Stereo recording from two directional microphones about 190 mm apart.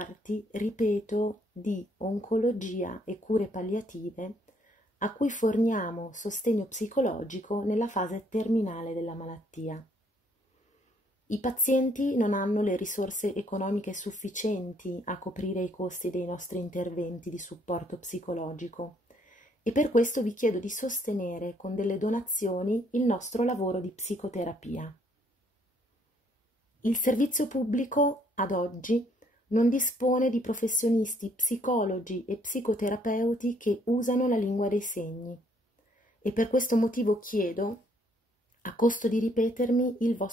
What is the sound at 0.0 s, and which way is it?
A woman's voice, 45° left (ahead or behind).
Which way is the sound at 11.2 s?
40° left (ahead or behind).